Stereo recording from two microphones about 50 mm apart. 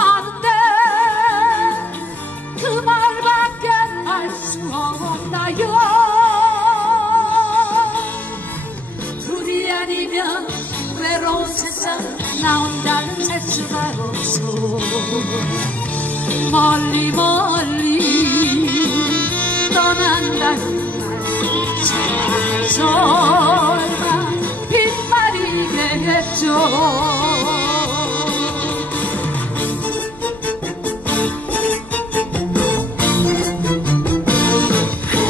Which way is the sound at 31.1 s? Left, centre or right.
Left.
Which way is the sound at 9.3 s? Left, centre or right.
Left.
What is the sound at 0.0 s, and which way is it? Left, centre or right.
Music, left.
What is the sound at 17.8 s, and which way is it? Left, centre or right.
Music, left.